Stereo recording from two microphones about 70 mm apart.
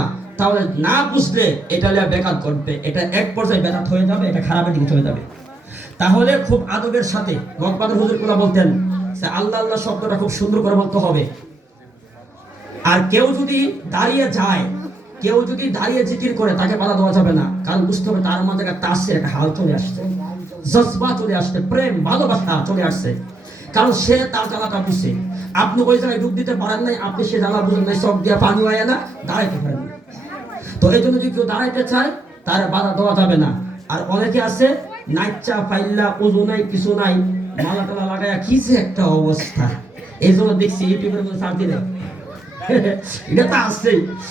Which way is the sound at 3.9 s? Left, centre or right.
Right.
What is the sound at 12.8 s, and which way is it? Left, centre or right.
A man's voice, right.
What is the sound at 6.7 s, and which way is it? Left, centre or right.
A man's voice, right.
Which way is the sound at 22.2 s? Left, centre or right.
Right.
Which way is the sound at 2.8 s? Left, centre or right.
Right.